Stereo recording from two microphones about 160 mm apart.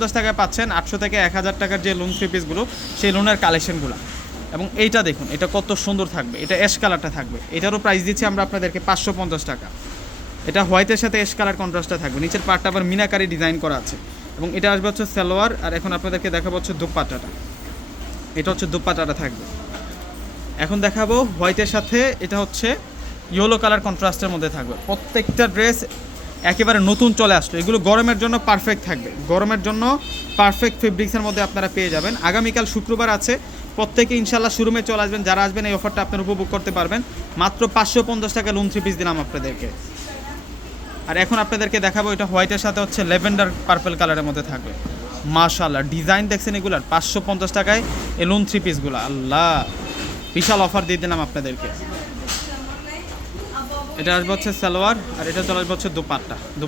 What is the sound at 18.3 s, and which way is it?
Speech, 5° right (ahead or behind).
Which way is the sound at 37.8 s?
5° right (ahead or behind).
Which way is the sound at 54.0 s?
Centre (ahead or behind).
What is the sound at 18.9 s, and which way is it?
Speech, centre (ahead or behind).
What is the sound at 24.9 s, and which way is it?
Speech, 20° right (ahead or behind).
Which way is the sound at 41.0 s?
5° right (ahead or behind).